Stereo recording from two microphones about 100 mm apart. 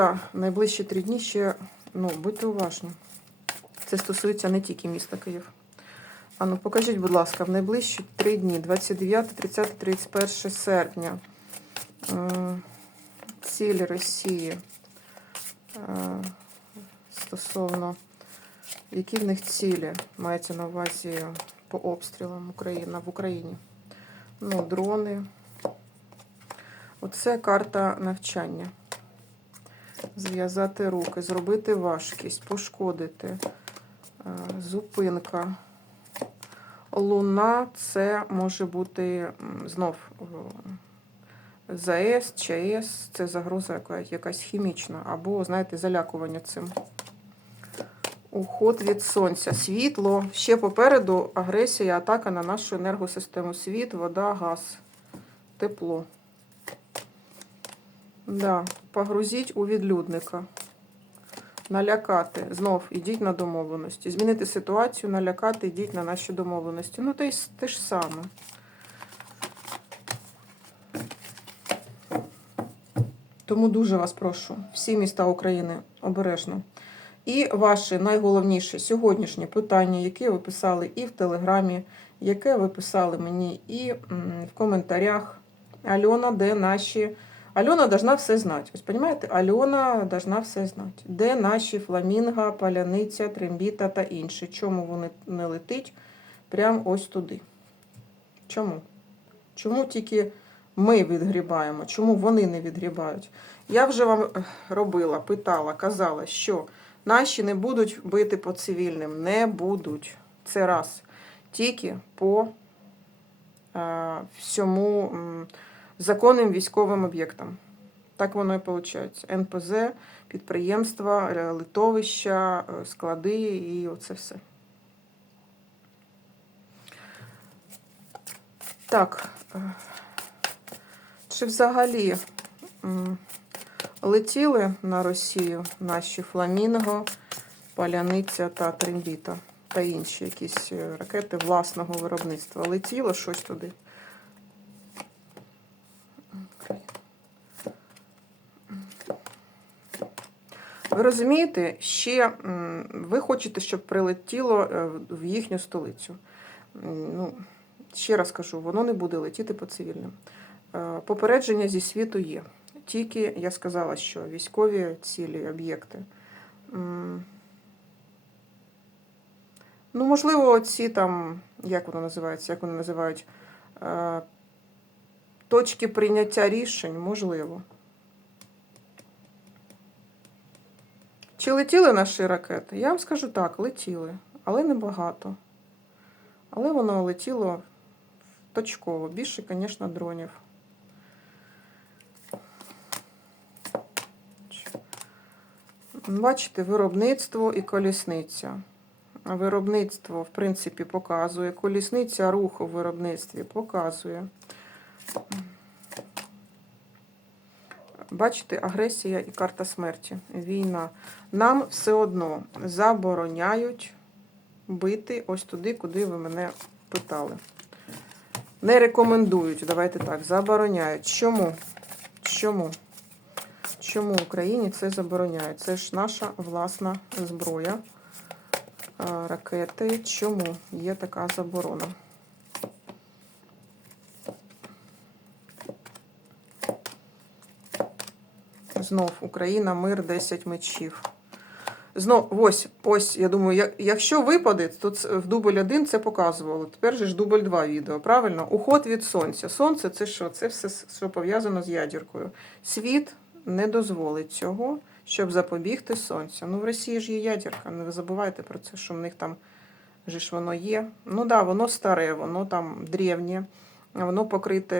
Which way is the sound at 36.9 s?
20° right (ahead or behind).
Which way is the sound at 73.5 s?
45° left (ahead or behind).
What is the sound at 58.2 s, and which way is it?
Speech, 30° right (ahead or behind).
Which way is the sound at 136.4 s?
5° left (ahead or behind).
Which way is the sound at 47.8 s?
30° right (ahead or behind).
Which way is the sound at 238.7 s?
30° right (ahead or behind).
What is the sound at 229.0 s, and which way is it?
Speech, 30° right (ahead or behind).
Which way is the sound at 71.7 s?
10° right (ahead or behind).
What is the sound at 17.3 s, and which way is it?
Speech, 30° right (ahead or behind).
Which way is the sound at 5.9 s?
20° right (ahead or behind).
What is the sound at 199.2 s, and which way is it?
Speech, 15° right (ahead or behind).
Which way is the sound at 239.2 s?
25° right (ahead or behind).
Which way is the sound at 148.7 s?
35° right (ahead or behind).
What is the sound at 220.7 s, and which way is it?
Speech, 25° right (ahead or behind).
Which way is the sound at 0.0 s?
25° right (ahead or behind).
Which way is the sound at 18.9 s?
30° right (ahead or behind).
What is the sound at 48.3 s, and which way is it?
Speech, 30° right (ahead or behind).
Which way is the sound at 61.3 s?
30° right (ahead or behind).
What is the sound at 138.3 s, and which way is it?
Speech, 25° right (ahead or behind).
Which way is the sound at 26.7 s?
25° right (ahead or behind).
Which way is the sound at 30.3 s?
30° right (ahead or behind).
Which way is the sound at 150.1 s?
25° right (ahead or behind).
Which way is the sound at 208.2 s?
15° right (ahead or behind).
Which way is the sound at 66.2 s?
20° right (ahead or behind).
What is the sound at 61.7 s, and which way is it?
Speech, 25° right (ahead or behind).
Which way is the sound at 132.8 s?
25° right (ahead or behind).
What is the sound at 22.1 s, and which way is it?
Speech, 30° right (ahead or behind).